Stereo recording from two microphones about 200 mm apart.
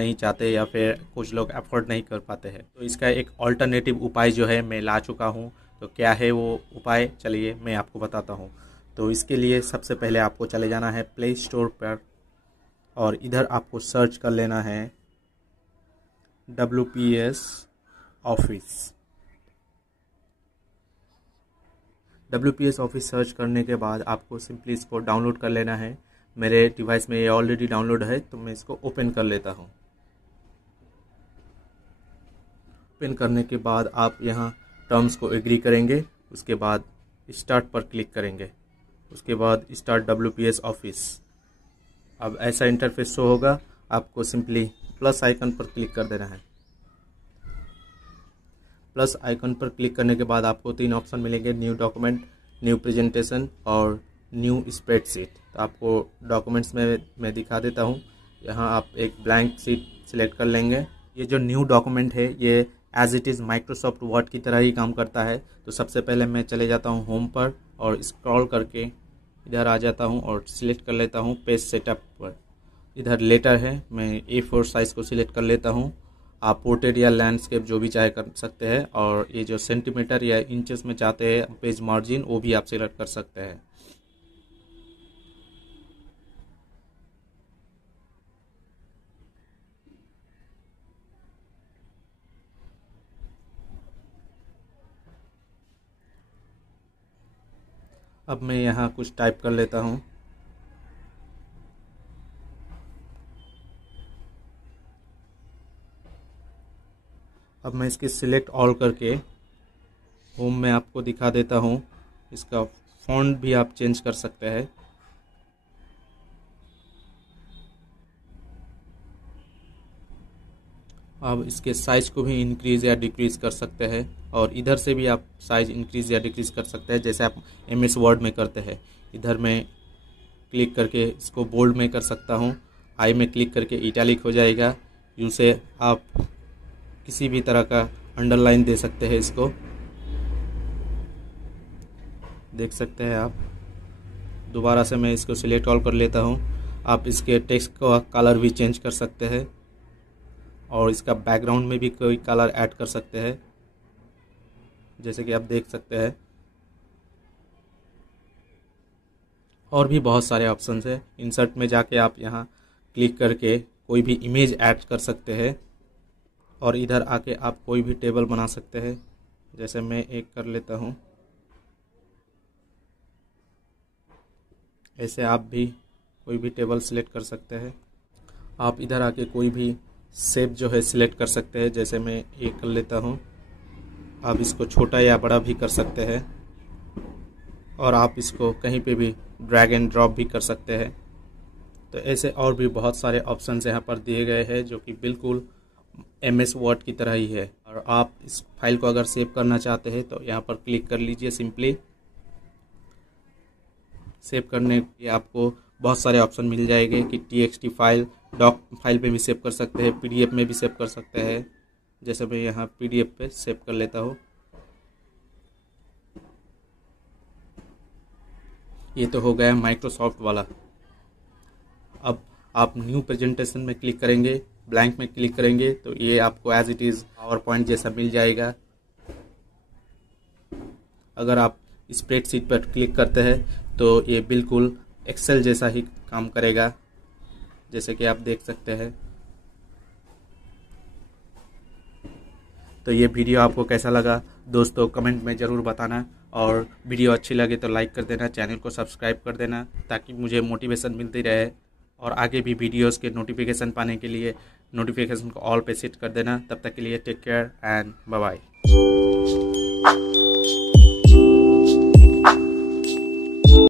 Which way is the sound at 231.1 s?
25° right (ahead or behind).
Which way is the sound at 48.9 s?
20° right (ahead or behind).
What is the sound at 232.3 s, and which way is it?
Speech, 20° right (ahead or behind).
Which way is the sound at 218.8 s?
25° right (ahead or behind).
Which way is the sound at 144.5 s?
30° right (ahead or behind).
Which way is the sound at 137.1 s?
30° right (ahead or behind).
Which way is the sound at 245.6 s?
Centre (ahead or behind).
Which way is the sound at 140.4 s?
15° right (ahead or behind).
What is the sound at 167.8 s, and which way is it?
Speech, 25° right (ahead or behind).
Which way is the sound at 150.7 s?
30° right (ahead or behind).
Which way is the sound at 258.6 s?
Centre (ahead or behind).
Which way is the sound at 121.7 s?
25° right (ahead or behind).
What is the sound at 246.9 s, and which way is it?
Speech, centre (ahead or behind).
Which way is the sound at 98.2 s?
25° right (ahead or behind).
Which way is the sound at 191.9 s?
25° right (ahead or behind).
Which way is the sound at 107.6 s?
15° right (ahead or behind).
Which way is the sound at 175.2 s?
25° right (ahead or behind).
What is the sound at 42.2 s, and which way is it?
Speech, 10° right (ahead or behind).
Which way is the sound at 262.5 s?
Centre (ahead or behind).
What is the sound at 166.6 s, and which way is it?
Speech, 25° right (ahead or behind).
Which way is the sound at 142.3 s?
20° right (ahead or behind).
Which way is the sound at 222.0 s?
25° right (ahead or behind).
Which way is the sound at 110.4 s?
30° right (ahead or behind).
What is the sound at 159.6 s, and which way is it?
Speech, 30° right (ahead or behind).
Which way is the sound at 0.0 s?
5° left (ahead or behind).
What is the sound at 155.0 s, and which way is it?
Speech, 25° right (ahead or behind).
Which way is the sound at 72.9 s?
25° right (ahead or behind).